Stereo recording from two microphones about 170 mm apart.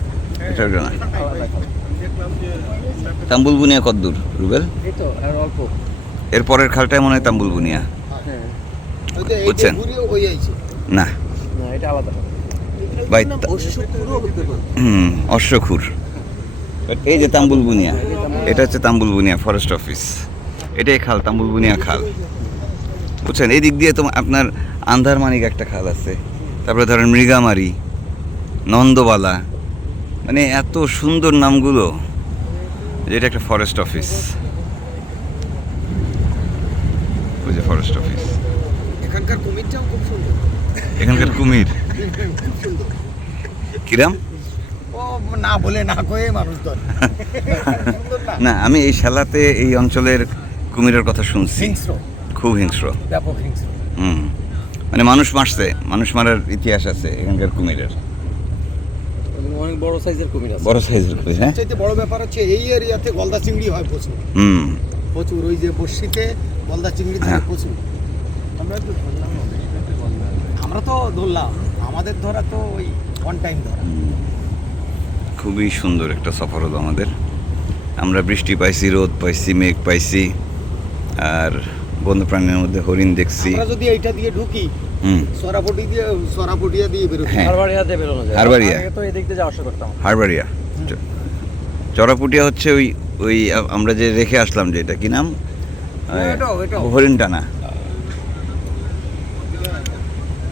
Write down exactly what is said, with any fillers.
এটা ওটা না। তাম্বুল বুনিয়া কত দূর রুবেল? এই তো আর অল্প। এর পরের খালটাই মনে হয় তাম্বুল বুনিয়া। হ্যাঁ বুঝছেন না? না এটা আলাদা ভাই, হুম অশ্বখুর। এই যে তাম্বুল বুনিয়া, এটা হচ্ছে তাম্বুল বুনিয়া ফরেস্ট অফিস। এটাই খাল, তাম্বুল বুনিয়া খাল, বুঝছেন? এই দিক দিয়ে তো আপনার আন্ধারমানিক একটা খাল আছে, তারপরে ধরেন মৃগামারি, নন্দবালা, মানে এত সুন্দর নামগুলো। এটা একটা ফরেস্ট অফিস, ওই যে ফরেস্ট অফিস। এখানকার কুমিরটাও খুব সুন্দর। এখানকার কুমির কিরাম না বলে না কয়ে মানুষ ধর না। আমি এই শালাতে এই অঞ্চলের কুমিরের কথা শুনছি, খুব হিংস্র, ব্যাপক হিংস্র। হুম, মানে মানুষ মারছে, মানুষ মারার ইতিহাস আছে এখানকার কুমিরের। অনেক বড় সাইজের কুমির আছে, বড় সাইজের কুমির। হ্যাঁ, সবচেয়ে বড় ব্যাপার হচ্ছে এই এরিয়াতে গলদা চিংড়ি হয় প্রচুর। হুম, প্রচুর। ওই যে বর্ষিতে গলদা চিংড়ি থাকে প্রচুর। আমরা তো ধরলাম, আমরা তো ধরলাম, আমাদের ধরা তো ওই ওয়ান টাইম ধরা। খুবই সুন্দর একটা সফর হলো আমাদের। আমরা বৃষ্টি পাইছি, রোদ পাইছি, মেঘ পাইছি, আর বন্যপ্রাণীর মধ্যে হরিণ দেখছি। আমরা যদি এইটা দিয়ে ঢুকি, হুম, সরাপটি দিয়ে সরাপটিয়া দিয়ে বের হই, হারবাড়িয়াতে বের হনো যায়। হারবাড়িয়া তো এই দিক দিয়ে যাওয়া করতাম। হারবাড়িয়া, চড়াপুটিয়া হচ্ছে ওই ওই আমরা যে রেখে আসলাম, যে এটা কি নাম, হরিণ টানা।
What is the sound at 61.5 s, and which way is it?
Speech, 40° right (ahead or behind).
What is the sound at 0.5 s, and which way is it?
Speech, 25° left (ahead or behind).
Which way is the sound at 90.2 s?
10° left (ahead or behind).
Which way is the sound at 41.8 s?
60° right (ahead or behind).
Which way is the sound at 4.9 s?
55° left (ahead or behind).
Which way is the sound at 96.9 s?
25° left (ahead or behind).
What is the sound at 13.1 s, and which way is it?
Speech, 5° left (ahead or behind).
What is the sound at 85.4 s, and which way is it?
Speech, 20° right (ahead or behind).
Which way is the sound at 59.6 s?
60° left (ahead or behind).